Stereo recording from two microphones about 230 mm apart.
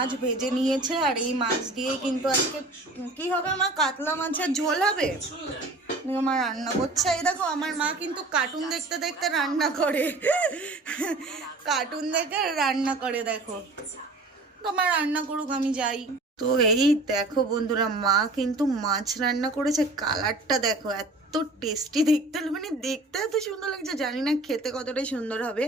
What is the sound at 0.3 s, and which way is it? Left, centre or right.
Speech, centre.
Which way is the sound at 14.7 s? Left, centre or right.
Centre.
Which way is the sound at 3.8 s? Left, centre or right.
Centre.